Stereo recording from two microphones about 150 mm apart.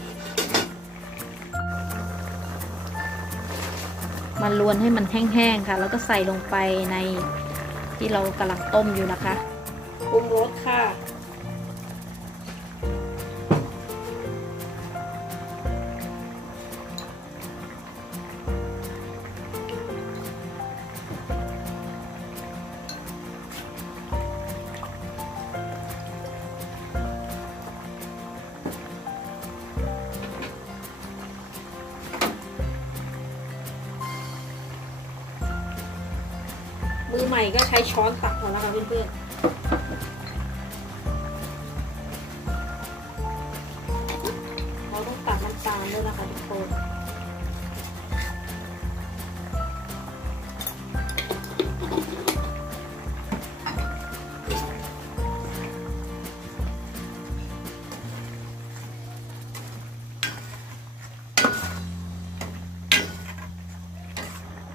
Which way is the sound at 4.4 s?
5° left (ahead or behind).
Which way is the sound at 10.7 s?
40° left (ahead or behind).